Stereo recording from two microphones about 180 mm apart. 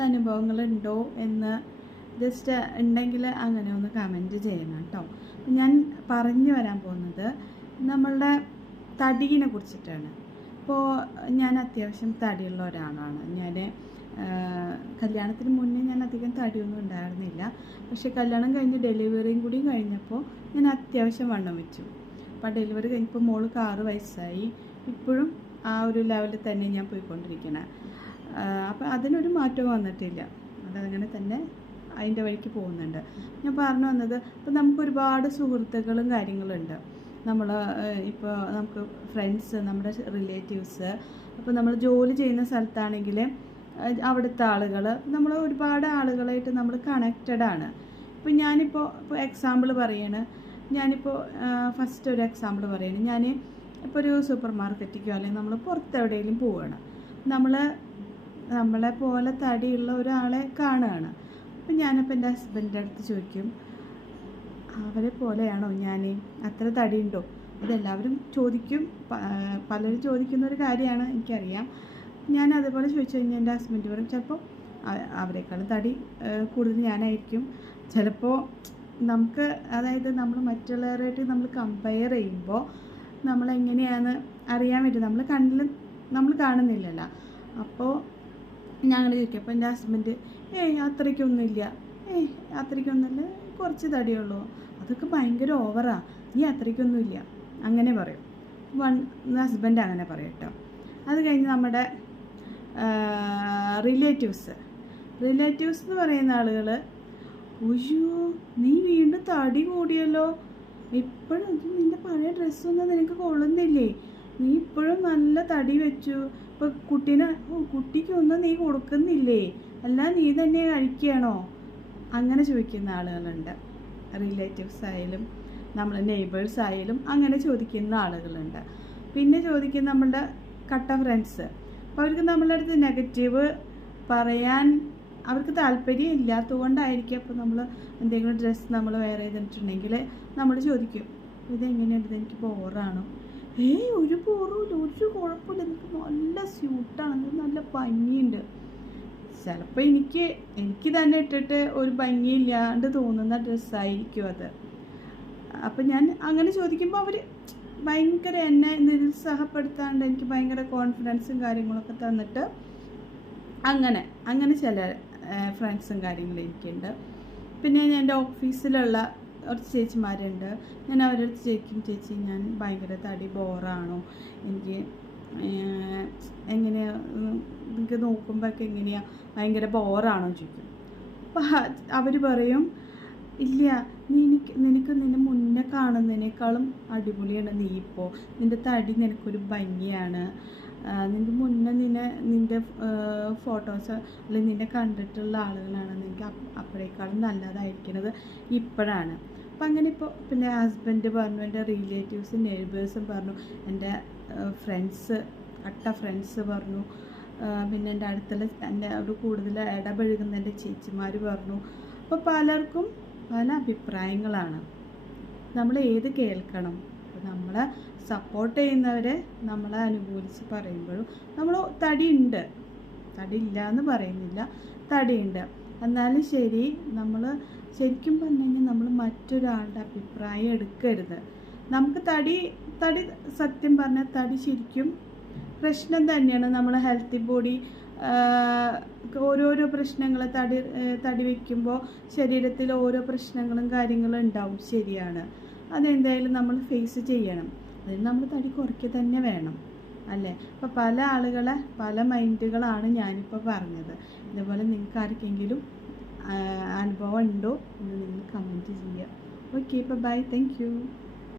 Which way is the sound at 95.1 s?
20° left (ahead or behind).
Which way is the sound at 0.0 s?
20° left (ahead or behind).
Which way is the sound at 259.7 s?
20° left (ahead or behind).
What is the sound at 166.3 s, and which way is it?
A woman's voice, 20° left (ahead or behind).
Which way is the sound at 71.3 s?
20° left (ahead or behind).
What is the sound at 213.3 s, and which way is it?
A woman's voice, 20° left (ahead or behind).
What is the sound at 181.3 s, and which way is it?
A woman's voice, 20° left (ahead or behind).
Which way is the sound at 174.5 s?
20° left (ahead or behind).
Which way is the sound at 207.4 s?
20° left (ahead or behind).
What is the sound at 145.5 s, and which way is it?
A woman's voice, 20° left (ahead or behind).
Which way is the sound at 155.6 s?
20° left (ahead or behind).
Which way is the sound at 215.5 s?
20° left (ahead or behind).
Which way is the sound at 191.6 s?
20° left (ahead or behind).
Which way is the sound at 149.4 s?
20° left (ahead or behind).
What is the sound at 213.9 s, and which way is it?
A woman's voice, 20° left (ahead or behind).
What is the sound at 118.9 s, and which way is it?
A woman's voice, 20° left (ahead or behind).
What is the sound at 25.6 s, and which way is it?
A woman's voice, 20° left (ahead or behind).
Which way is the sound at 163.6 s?
20° left (ahead or behind).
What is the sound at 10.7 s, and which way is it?
A woman's voice, 20° left (ahead or behind).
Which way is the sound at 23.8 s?
20° left (ahead or behind).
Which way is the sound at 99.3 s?
20° left (ahead or behind).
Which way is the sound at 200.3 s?
15° left (ahead or behind).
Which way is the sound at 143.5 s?
15° left (ahead or behind).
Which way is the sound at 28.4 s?
20° left (ahead or behind).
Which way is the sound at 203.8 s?
20° left (ahead or behind).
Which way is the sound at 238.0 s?
20° left (ahead or behind).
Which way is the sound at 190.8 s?
20° left (ahead or behind).